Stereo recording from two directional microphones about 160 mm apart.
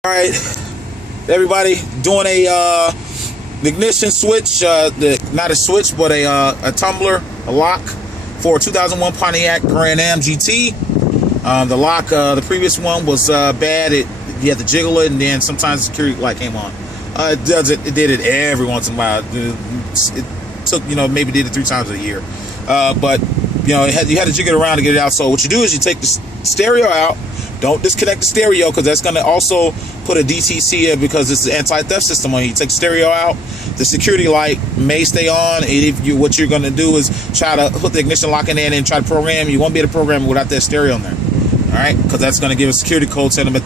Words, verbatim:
All right, everybody, doing a uh, ignition switch, uh, the, not a switch, but a, uh, a tumbler, a lock for two thousand one Pontiac Grand Am G T. Um, the lock, uh, the previous one was uh, bad. It you had to jiggle it, and then sometimes the security light came on. Uh, it does it. It did it every once in a while. It took, you know, maybe did it three times a year. Uh, but you know, it had, you had to jiggle it around to get it out. So what you do is you take the stereo out. Don't disconnect the stereo, because that's going to also put a D T C in, because it's an anti-theft system on you. You take the stereo out, the security light may stay on. And if you, what you're going to do is try to put the ignition lock in there and try to program. You won't be able to program it without that stereo in there. All right, because that's going to give a security code, send them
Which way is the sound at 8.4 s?
15° left (ahead or behind).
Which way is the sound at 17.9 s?
10° left (ahead or behind).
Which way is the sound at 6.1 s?
15° left (ahead or behind).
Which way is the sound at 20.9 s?
5° right (ahead or behind).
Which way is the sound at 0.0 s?
Centre (ahead or behind).